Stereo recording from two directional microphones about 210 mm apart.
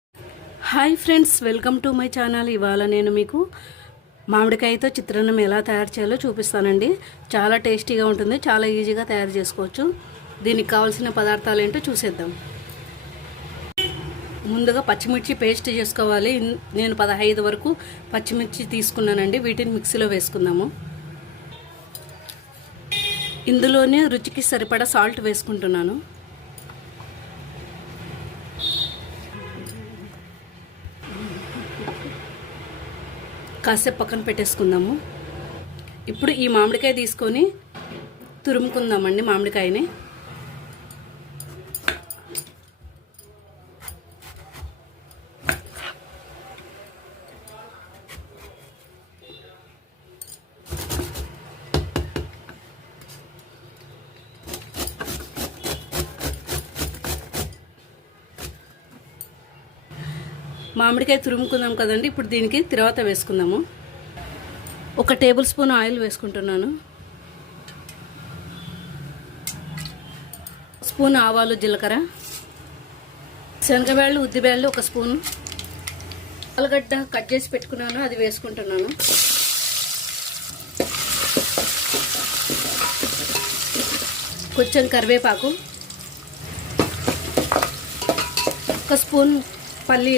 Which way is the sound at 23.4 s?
50° left (ahead or behind).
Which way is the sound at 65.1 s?
50° left (ahead or behind).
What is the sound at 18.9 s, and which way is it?
A woman's voice, 45° left (ahead or behind).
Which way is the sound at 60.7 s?
40° left (ahead or behind).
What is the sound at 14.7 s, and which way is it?
A woman's voice, 45° left (ahead or behind).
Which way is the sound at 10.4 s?
45° left (ahead or behind).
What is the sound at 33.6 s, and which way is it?
A woman's voice, 45° left (ahead or behind).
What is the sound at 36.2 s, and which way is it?
A woman's voice, 45° left (ahead or behind).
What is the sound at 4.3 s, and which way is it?
A woman's voice, 55° left (ahead or behind).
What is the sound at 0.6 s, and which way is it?
A woman's voice, 50° left (ahead or behind).